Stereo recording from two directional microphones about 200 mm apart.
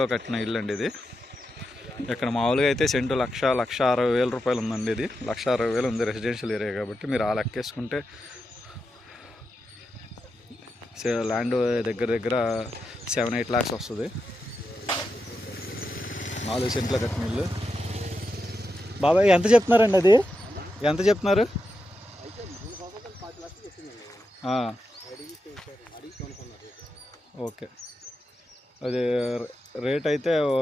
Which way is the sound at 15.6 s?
50° left (ahead or behind).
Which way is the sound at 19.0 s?
5° right (ahead or behind).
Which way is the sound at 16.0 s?
70° left (ahead or behind).